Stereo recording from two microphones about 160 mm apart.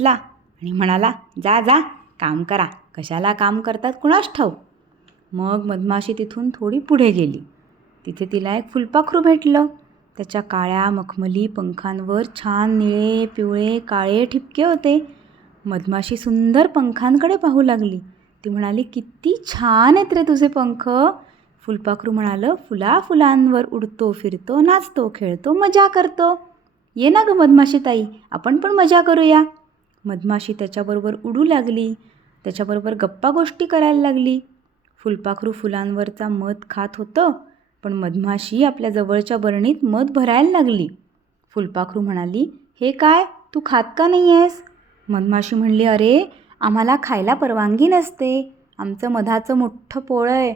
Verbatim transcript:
ला आणि म्हणाला, जा जा काम करा. कशाला काम करतात कुणास ठाऊक. मग मधमाशी तिथून थोडी पुढे गेली. तिथे तिला एक फुलपाखरू भेटलं. त्याच्या काळ्या मखमली पंखांवर छान निळे पिवळे काळे ठिपके होते. मधमाशी सुंदर पंखांकडे पाहू लागली. ती म्हणाली, किती छान आहेत रे तुझे पंख. फुलपाखरू म्हणालं, फुला फुलांवर उडतो फिरतो नाचतो खेळतो मजा करतो. ये ना गं मधमाशी ताई, आपण पण मजा करूया. मधमाशी त्याच्याबरोबर उडू लागली. त्याच्याबरोबर गप्पा गोष्टी करायला लागली. फुलपाखरू फुलांवरचा मध खात होतं, पण मधमाशी आपल्या जवळच्या बरणीत मध भरायला लागली. फुलपाखरू म्हणाली, हे काय, तू खात का नाही आहेस. मधमाशी म्हणली, अरे आम्हाला खायला परवानगी नसते. आमचं मधाचं मोठं पोळं आहे.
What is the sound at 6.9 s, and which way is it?
A woman's voice, 35° right (ahead or behind).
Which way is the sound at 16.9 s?
30° right (ahead or behind).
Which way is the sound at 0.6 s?
35° right (ahead or behind).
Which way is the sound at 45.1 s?
35° right (ahead or behind).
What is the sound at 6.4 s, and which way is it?
Speech, 20° right (ahead or behind).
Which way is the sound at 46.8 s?
20° right (ahead or behind).